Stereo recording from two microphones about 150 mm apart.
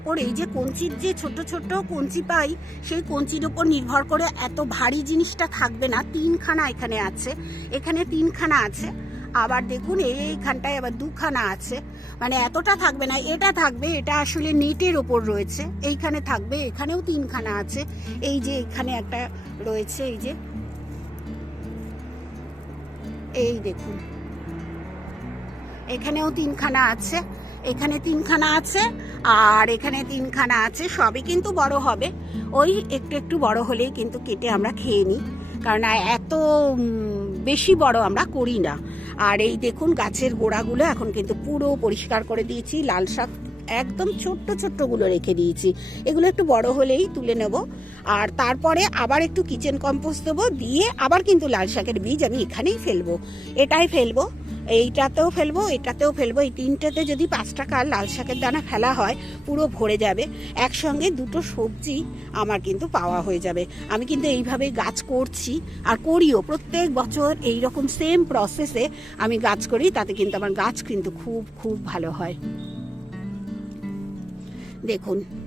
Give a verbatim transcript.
ওর এই যে কঞ্চির যে ছোট ছোট কঞ্চি পাই, সেই কঞ্চির উপর নির্ভর করে এত ভারী জিনিসটা থাকবে না। তিনখানা এখানে আছে, এখানে তিনখানা আছে, আবার দেখুন এইখানটায় আবার দুখানা আছে, মানে এতটা থাকবে না। এটা থাকবে, এটা আসলে নেটের ওপর রয়েছে, এইখানে থাকবে, এখানেও তিনখানা আছে, এই যে এখানে একটা রয়েছে, এই যে এই দেখুন এখানেও তিনখানা আছে, এখানে তিনখানা আছে, আর এখানে তিনখানা আছে। সবই কিন্তু বড় হবে, ওই একটু একটু বড় হলেই কিন্তু কেটে আমরা খেয়ে নিই, কারণ এত বেশি বড় আমরা করি না। আর এই দেখুন গাছের গোড়াগুলো এখন কিন্তু পুরো পরিষ্কার করে দিয়েছি, লাল শাক একদম ছোট্ট ছোট্টগুলো রেখে দিয়েছি, এগুলো একটু বড় হলেই তুলে নেব। আর তারপরে আবার একটু কিচেন কম্পোস্ট দেবো, দিয়ে আবার কিন্তু লাল শাকের বীজ আমি এখানেই ফেলবো, এটাই ফেলবো, এইটাতেও ফেলবো, এটাতেও ফেলবো। এই তিনটেতে যদি পাঁচ টাকা লাল শাকের দানা ফেলা হয় পুরো ভরে যাবে, একসঙ্গে দুটো সবজি আমার কিন্তু পাওয়া হয়ে যাবে। আমি কিন্তু এইভাবে গাছ করছি আর করিও, প্রত্যেক বছর এই রকম সেম প্রসেসে আমি গাছ করি, তাতে কিন্তু আমার গাছ কিন্তু খুব খুব ভালো হয়। দেখুন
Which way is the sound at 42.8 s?
20° left (ahead or behind).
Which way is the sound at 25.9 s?
20° left (ahead or behind).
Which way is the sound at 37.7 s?
10° left (ahead or behind).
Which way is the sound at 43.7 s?
5° right (ahead or behind).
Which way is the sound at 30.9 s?
Centre (ahead or behind).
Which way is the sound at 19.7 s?
20° left (ahead or behind).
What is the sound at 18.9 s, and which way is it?
Music, 20° left (ahead or behind).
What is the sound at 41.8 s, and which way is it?
Speech, 10° right (ahead or behind).